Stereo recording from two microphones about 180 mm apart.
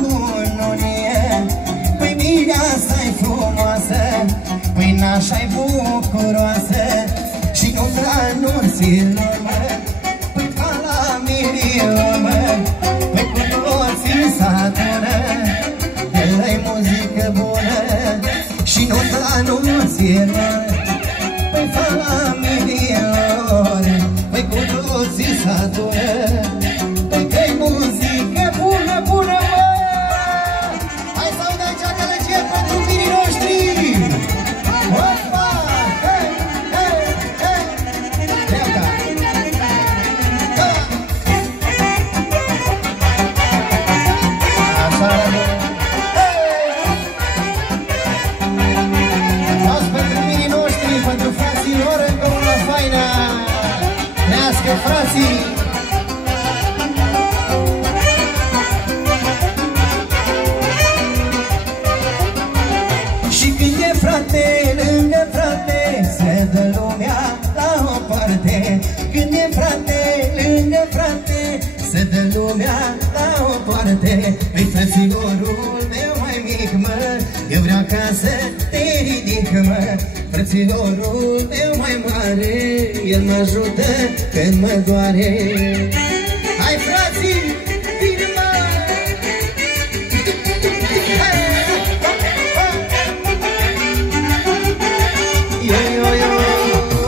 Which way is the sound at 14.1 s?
15° right (ahead or behind).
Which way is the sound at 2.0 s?
40° right (ahead or behind).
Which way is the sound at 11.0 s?
65° right (ahead or behind).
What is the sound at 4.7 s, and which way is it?
Music, 50° right (ahead or behind).